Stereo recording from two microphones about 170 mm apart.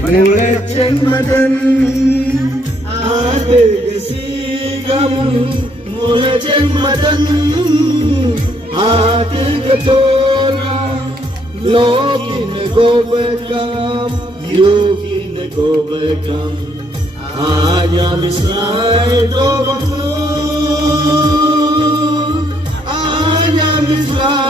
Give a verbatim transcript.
മുളച്ചെന്മതൻ ആദ്യസീകമുൻ മുളച്ചെന്മതൻ ആദ്യകത്തോര ലോകിന ഗോപകം യോഗിന ഗോപകം ആഞ്ഞാമിസ്രായ ഗോപകം ആഞ്ഞാമിസ്രായ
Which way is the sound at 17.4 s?
25° right (ahead or behind).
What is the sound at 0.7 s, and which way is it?
Music, 30° left (ahead or behind).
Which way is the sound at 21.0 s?
25° right (ahead or behind).